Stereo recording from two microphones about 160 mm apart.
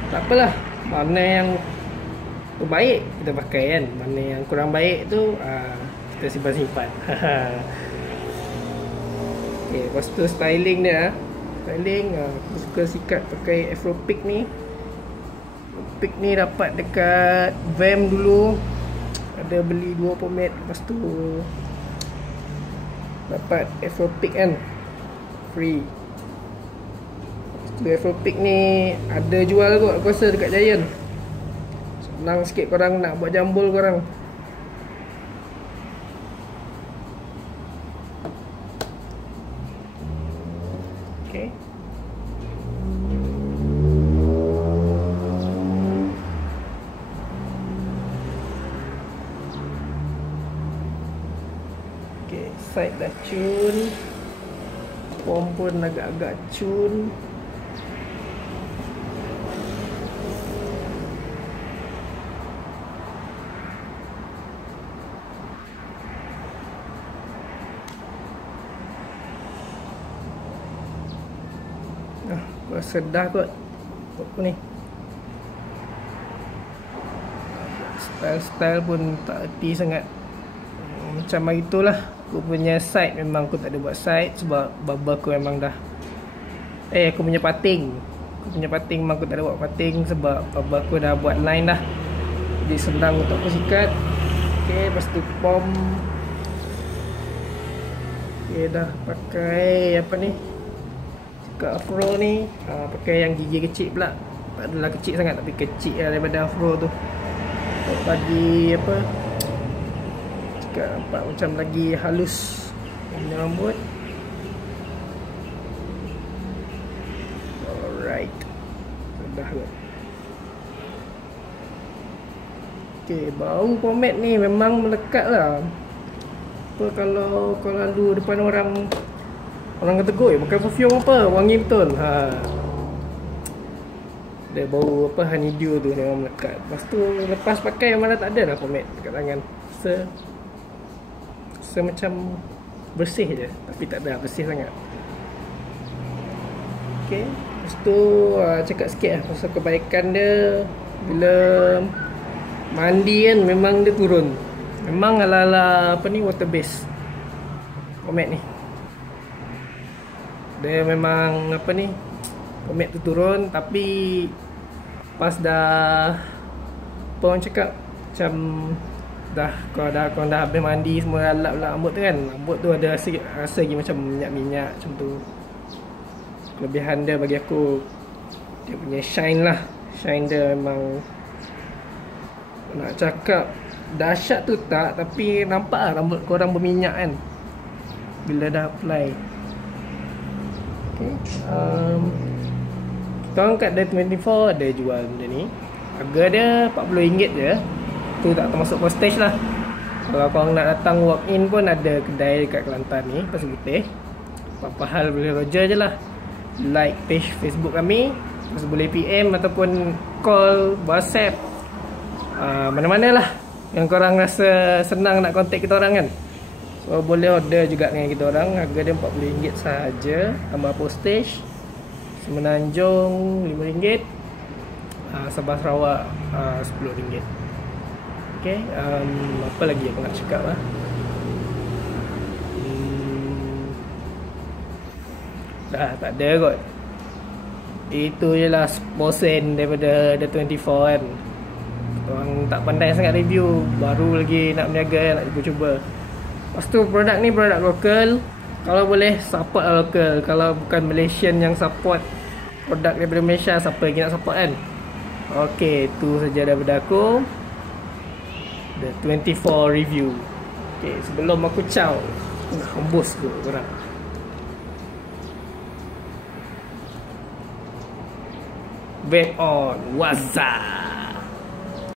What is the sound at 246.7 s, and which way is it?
Speech, 15° right (ahead or behind).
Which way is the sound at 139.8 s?
20° right (ahead or behind).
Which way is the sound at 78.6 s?
10° right (ahead or behind).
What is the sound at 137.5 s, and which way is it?
Speech, 15° right (ahead or behind).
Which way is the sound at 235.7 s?
10° right (ahead or behind).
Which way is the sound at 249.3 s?
15° right (ahead or behind).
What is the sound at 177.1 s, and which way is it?
Speech, 15° right (ahead or behind).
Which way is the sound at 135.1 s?
15° right (ahead or behind).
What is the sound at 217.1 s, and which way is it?
Speech, 10° right (ahead or behind).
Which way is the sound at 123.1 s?
20° right (ahead or behind).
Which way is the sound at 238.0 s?
10° right (ahead or behind).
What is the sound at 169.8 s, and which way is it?
Speech, 10° right (ahead or behind).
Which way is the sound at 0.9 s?
15° right (ahead or behind).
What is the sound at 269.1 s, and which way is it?
Speech, 15° right (ahead or behind).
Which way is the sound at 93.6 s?
25° right (ahead or behind).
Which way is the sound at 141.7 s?
15° right (ahead or behind).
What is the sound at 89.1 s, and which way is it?
Speech, 10° right (ahead or behind).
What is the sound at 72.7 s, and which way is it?
Speech, 15° right (ahead or behind).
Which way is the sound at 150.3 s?
20° right (ahead or behind).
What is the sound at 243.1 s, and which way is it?
Speech, 10° right (ahead or behind).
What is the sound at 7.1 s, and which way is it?
Speech, 20° right (ahead or behind).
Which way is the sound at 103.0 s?
15° right (ahead or behind).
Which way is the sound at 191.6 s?
20° right (ahead or behind).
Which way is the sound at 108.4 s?
20° right (ahead or behind).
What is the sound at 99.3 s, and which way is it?
Speech, 20° right (ahead or behind).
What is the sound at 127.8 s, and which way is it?
Speech, 15° right (ahead or behind).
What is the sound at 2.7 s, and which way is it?
Speech, 15° right (ahead or behind).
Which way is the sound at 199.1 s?
10° right (ahead or behind).